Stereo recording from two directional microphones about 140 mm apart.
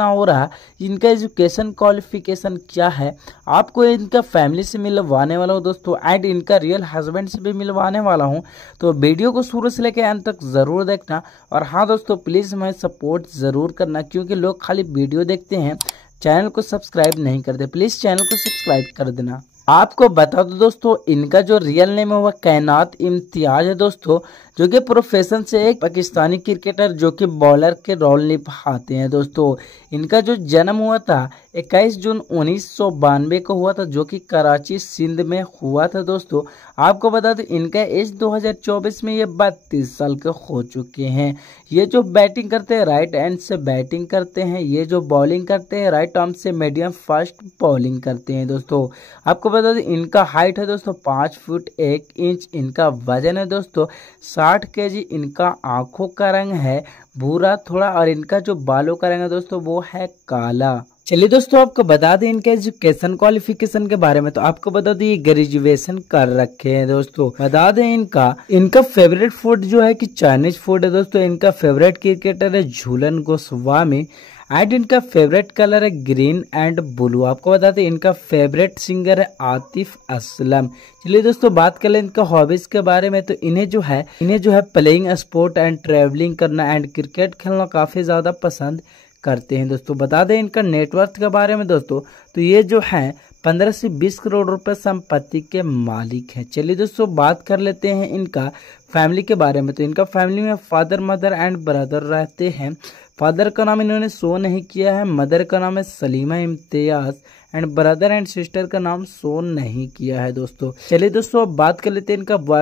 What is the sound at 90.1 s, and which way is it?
Speech, 30° left (ahead or behind).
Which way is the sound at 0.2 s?
30° left (ahead or behind).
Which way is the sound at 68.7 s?
30° left (ahead or behind).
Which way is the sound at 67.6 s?
45° left (ahead or behind).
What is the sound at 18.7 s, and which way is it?
Speech, 30° left (ahead or behind).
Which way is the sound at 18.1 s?
Centre (ahead or behind).